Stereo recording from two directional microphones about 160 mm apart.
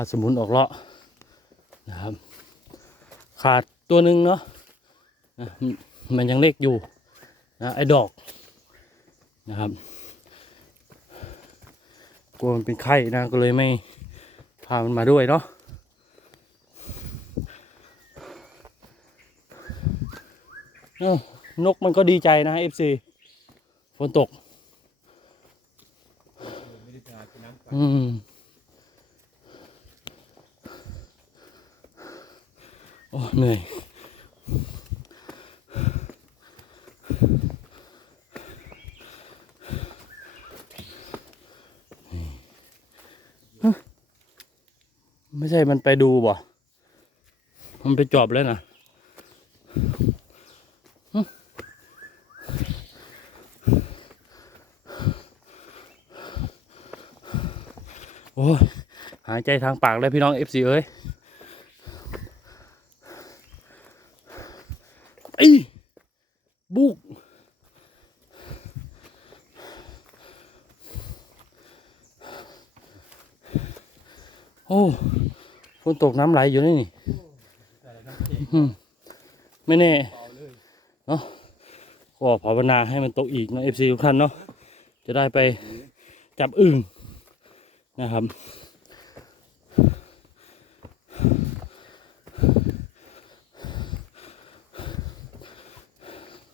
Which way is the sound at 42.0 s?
35° left (ahead or behind).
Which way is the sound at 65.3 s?
30° left (ahead or behind).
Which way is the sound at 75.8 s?
20° left (ahead or behind).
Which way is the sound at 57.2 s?
30° left (ahead or behind).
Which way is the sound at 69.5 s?
25° left (ahead or behind).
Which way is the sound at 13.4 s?
30° left (ahead or behind).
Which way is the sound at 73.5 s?
40° left (ahead or behind).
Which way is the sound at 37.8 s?
25° left (ahead or behind).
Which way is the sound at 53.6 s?
40° left (ahead or behind).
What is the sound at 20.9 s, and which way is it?
Speech, 40° left (ahead or behind).